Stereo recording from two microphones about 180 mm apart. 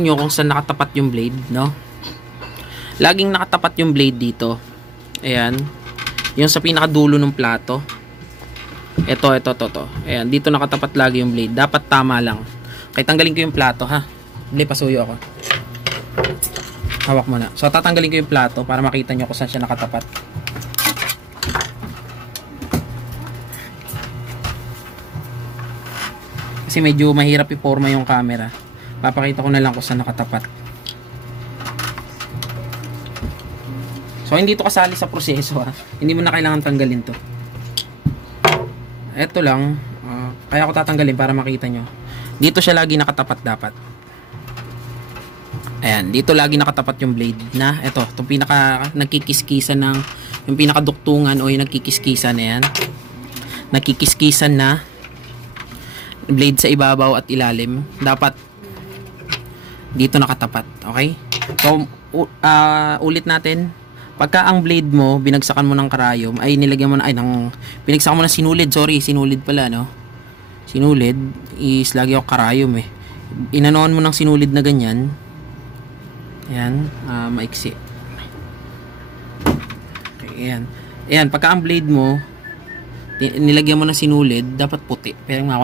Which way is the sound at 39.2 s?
70° right (ahead or behind).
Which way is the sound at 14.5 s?
50° right (ahead or behind).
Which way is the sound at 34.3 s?
65° right (ahead or behind).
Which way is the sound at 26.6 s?
60° right (ahead or behind).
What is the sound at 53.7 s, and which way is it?
Speech, 65° right (ahead or behind).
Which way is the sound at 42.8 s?
80° right.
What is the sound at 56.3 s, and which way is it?
Speech, 65° right (ahead or behind).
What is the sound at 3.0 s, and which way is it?
Speech, 5° right (ahead or behind).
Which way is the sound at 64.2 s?
75° right (ahead or behind).